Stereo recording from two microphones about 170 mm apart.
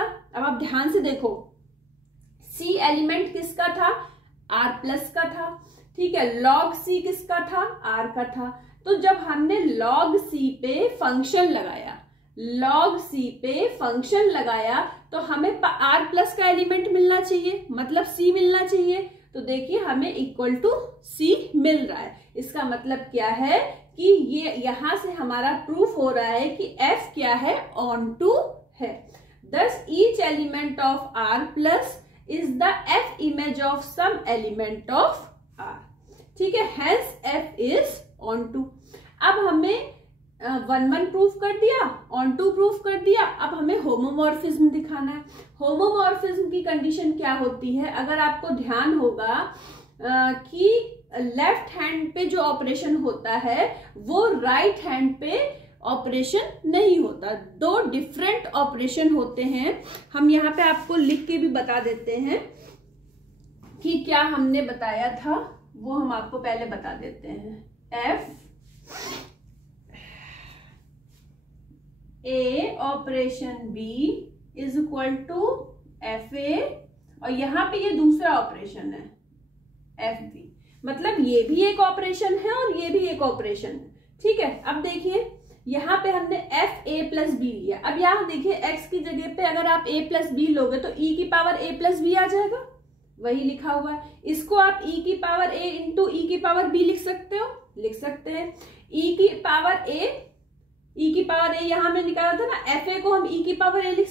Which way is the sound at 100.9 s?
30° right (ahead or behind).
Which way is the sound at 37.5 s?
30° right (ahead or behind).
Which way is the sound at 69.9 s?
50° right (ahead or behind).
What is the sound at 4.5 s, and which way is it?
A woman's voice, 35° right (ahead or behind).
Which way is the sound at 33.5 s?
20° right (ahead or behind).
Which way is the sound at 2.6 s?
15° right (ahead or behind).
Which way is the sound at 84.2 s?
15° right (ahead or behind).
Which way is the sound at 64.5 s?
5° right (ahead or behind).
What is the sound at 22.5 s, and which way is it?
A woman's voice, 20° right (ahead or behind).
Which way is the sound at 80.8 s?
10° right (ahead or behind).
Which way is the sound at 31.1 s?
30° right (ahead or behind).